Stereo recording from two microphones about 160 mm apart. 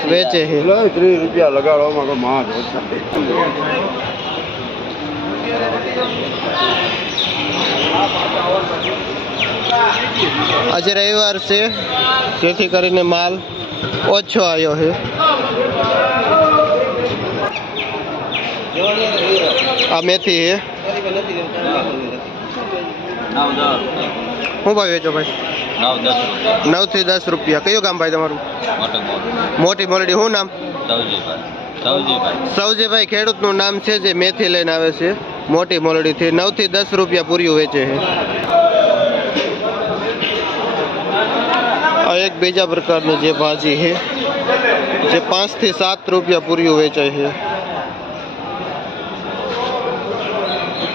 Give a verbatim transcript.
વેચે છે ત્રીસ રૂપિયા લગાડવામાં તો માં આજે રવિવાર છે જેથી કરીને માલ ઓછો આવ્યો છે આ મેથી છે શું ભાઈ વેચો ભાઈ નવ થી દસ રૂપિયા કયું ગામ ભાઈ તમારું મોટી મોરડી શું નામ સૌજીભાઈ ખેડૂત નું નામ છે જે મેથી લઈને આવે છે મોટી મોરડી થી નવ થી દસ રૂપિયા પૂરીઓ વેચે છે આ એક બીજા પ્રકારનું જે ભાજી છે જે પાંચ થી સાત રૂપિયા પૂરીઓ વેચાય છે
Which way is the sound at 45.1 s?
10° right (ahead or behind).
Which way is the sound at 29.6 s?
10° right (ahead or behind).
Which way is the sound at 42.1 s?
5° right (ahead or behind).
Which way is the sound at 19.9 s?
5° right (ahead or behind).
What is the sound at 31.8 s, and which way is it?
Speech, 5° right (ahead or behind).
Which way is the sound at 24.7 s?
10° right (ahead or behind).